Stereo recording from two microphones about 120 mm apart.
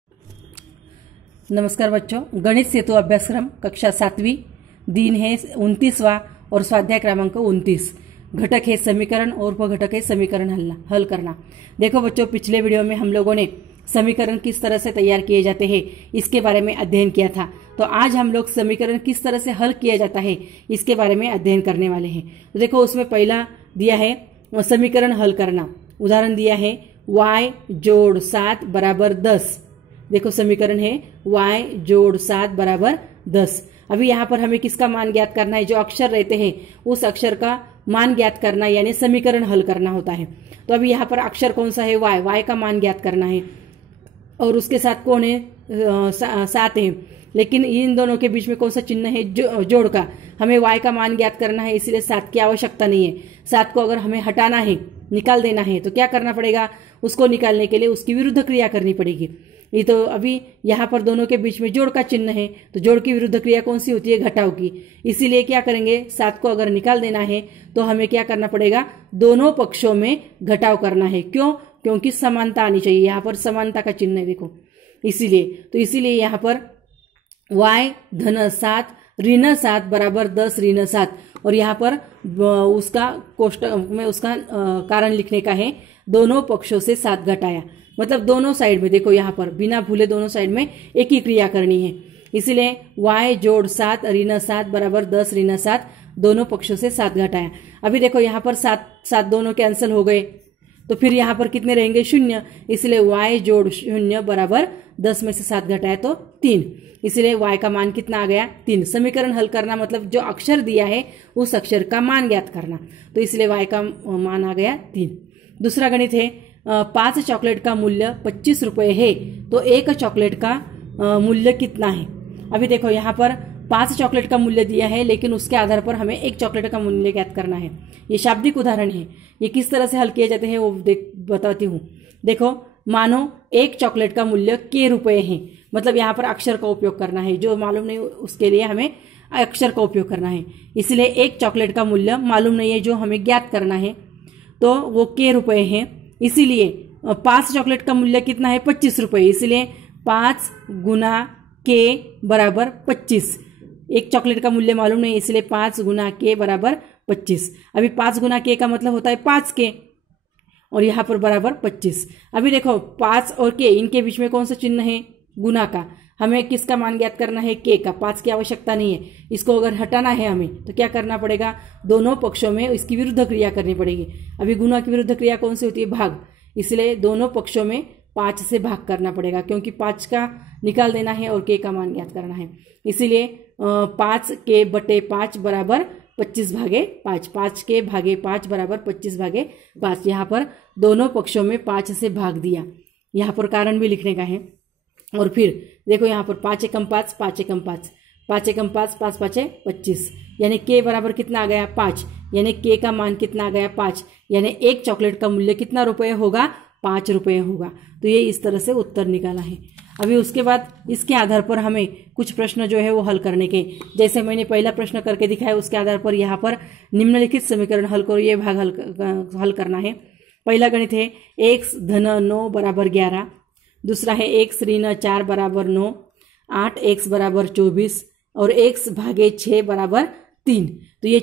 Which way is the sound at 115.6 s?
15° right (ahead or behind).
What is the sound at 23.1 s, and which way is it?
A woman's voice, 25° right (ahead or behind).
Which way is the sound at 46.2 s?
25° right (ahead or behind).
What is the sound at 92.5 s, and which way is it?
A woman's voice, 15° right (ahead or behind).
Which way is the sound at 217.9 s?
5° right (ahead or behind).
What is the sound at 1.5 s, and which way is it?
A woman's voice, 25° right (ahead or behind).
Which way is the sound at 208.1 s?
10° right (ahead or behind).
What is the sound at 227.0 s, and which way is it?
A woman's voice, 10° right (ahead or behind).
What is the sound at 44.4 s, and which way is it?
A woman's voice, 25° right (ahead or behind).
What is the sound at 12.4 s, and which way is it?
A woman's voice, 20° right (ahead or behind).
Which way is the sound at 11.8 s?
35° right (ahead or behind).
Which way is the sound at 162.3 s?
15° right (ahead or behind).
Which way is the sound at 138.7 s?
15° right (ahead or behind).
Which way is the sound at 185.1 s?
20° right (ahead or behind).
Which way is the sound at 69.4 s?
15° right (ahead or behind).